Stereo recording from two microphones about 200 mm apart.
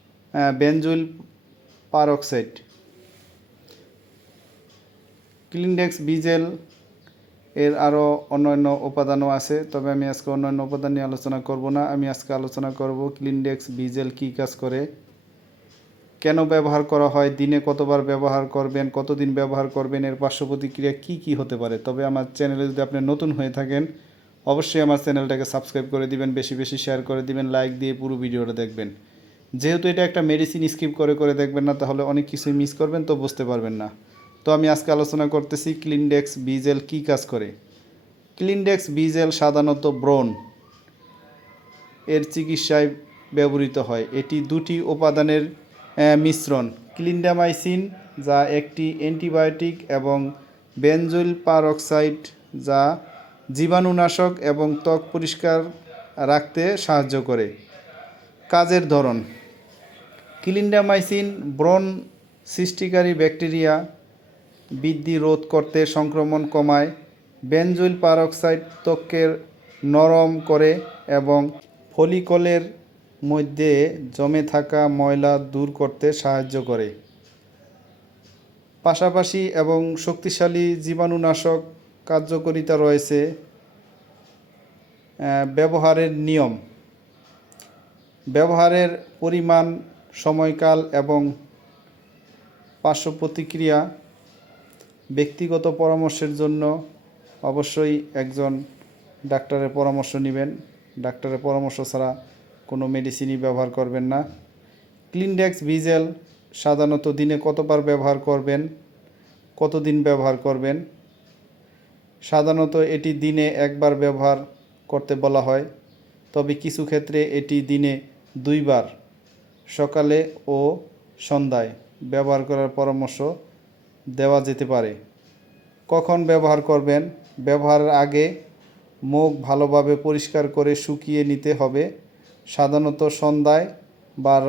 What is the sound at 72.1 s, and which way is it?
Speech, 20° right (ahead or behind).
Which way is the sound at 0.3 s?
5° right (ahead or behind).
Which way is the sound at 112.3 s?
20° right (ahead or behind).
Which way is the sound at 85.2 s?
20° right (ahead or behind).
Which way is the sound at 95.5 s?
20° right (ahead or behind).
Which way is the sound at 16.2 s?
5° right (ahead or behind).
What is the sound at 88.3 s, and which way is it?
Speech, 20° right (ahead or behind).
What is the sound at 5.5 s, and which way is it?
Speech, 5° right (ahead or behind).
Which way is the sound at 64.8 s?
5° right (ahead or behind).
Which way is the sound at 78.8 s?
20° right (ahead or behind).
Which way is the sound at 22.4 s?
5° right (ahead or behind).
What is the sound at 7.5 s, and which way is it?
Speech, 5° right (ahead or behind).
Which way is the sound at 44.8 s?
Centre (ahead or behind).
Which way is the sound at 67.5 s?
5° right (ahead or behind).